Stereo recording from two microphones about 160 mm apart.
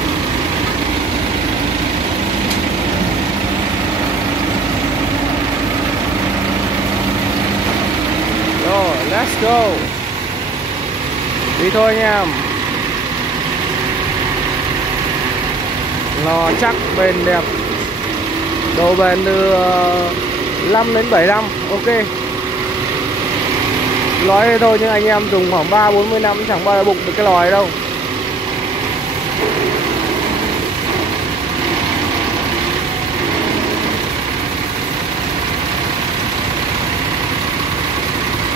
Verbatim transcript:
Rồi, let's go. Đi thôi anh em. Lò chắc, bền đẹp, độ bền từ năm đến bảy năm. Ok. Nói thế thôi nhưng anh em dùng khoảng ba bốn mươi năm chẳng bao giờ bục được cái lò này đâu.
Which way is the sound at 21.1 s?
15° left (ahead or behind).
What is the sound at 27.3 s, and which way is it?
Speech, centre (ahead or behind).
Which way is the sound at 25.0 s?
20° left (ahead or behind).